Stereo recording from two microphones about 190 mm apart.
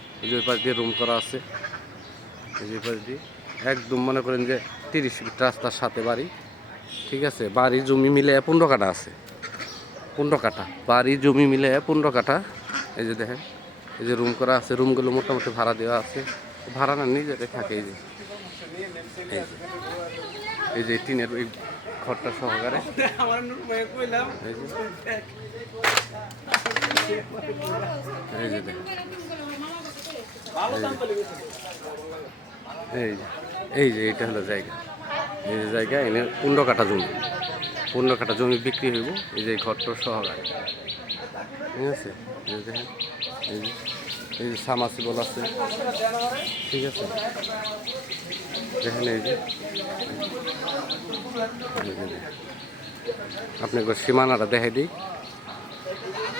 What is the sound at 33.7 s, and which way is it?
Speech, 20° left (ahead or behind).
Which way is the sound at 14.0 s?
20° left (ahead or behind).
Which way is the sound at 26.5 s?
Centre (ahead or behind).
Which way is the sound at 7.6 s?
25° left (ahead or behind).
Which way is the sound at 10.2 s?
10° left (ahead or behind).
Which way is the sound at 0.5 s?
5° left (ahead or behind).